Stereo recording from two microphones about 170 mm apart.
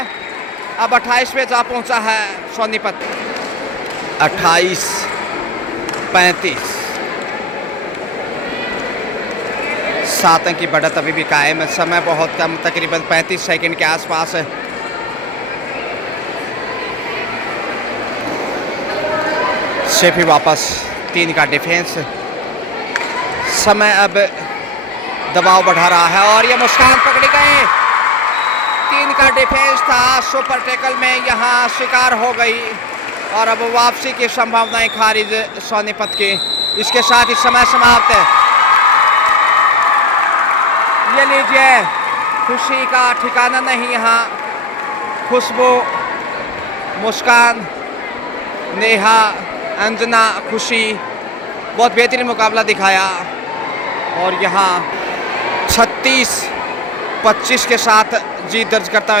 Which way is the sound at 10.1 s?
25° right (ahead or behind).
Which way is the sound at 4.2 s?
5° right (ahead or behind).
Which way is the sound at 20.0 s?
15° right (ahead or behind).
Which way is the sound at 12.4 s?
Centre (ahead or behind).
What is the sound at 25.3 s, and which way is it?
Speech, 25° right (ahead or behind).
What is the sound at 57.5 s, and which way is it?
A man's voice, 5° right (ahead or behind).